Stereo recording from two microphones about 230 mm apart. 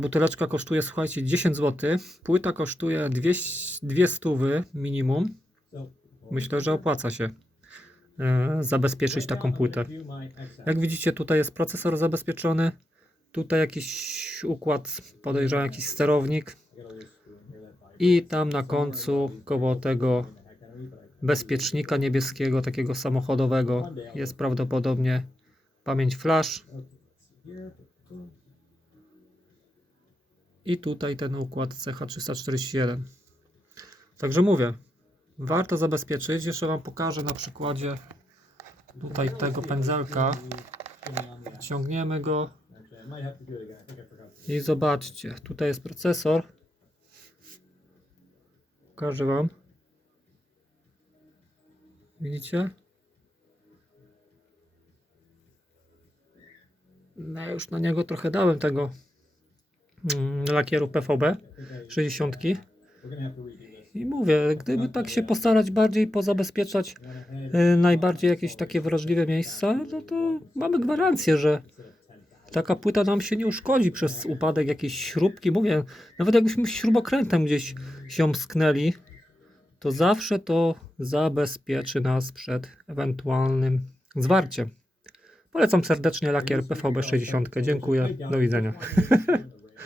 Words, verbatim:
Buteleczka kosztuje, słuchajcie, dziesięć złotych. Płyta kosztuje dwie stówy minimum. Myślę, że opłaca się e, zabezpieczyć taką płytę. Jak widzicie, tutaj jest procesor zabezpieczony. Tutaj jakiś układ, podejrzewam jakiś sterownik. I tam na końcu, koło tego bezpiecznika niebieskiego, takiego samochodowego, jest prawdopodobnie pamięć flash. I tutaj ten układ C H trzysta czterdzieści jeden. Także mówię, warto zabezpieczyć. Jeszcze Wam pokażę na przykładzie tutaj tego pędzelka. Ciągniemy go i zobaczcie, tutaj jest procesor. Pokażę Wam. Widzicie? No już na niego trochę dałem tego mm, lakieru P V B sześćdziesiąt. I mówię, gdyby tak się postarać bardziej pozabezpieczać y, najbardziej jakieś takie wrażliwe miejsca, no to mamy gwarancję, że taka płyta nam się nie uszkodzi przez upadek jakiejś śrubki. Mówię, nawet jakbyśmy śrubokrętem gdzieś się sknęli, to zawsze to zabezpieczy nas przed ewentualnym zwarciem. Polecam serdecznie lakier P V B sześćdziesiąt. Dziękuję, do widzenia.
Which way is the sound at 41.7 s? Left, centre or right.
Right.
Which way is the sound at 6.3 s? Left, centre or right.
Centre.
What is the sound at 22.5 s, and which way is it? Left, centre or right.
Speech, centre.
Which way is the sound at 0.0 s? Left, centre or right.
Centre.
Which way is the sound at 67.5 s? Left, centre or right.
Centre.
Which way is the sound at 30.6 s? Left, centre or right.
Right.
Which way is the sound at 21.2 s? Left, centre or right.
Centre.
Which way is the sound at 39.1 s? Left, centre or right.
Right.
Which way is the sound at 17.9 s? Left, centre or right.
Centre.